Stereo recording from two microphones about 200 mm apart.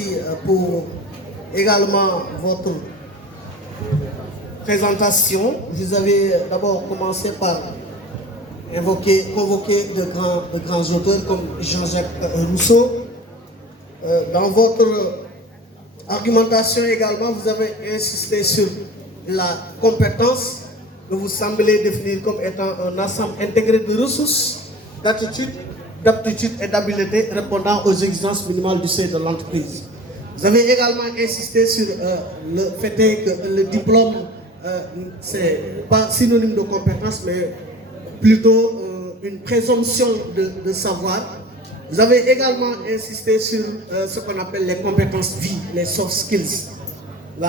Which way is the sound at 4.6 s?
40° left (ahead or behind).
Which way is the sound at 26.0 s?
5° left (ahead or behind).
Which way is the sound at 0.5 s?
50° left (ahead or behind).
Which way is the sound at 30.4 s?
50° right (ahead or behind).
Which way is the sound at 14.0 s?
45° left (ahead or behind).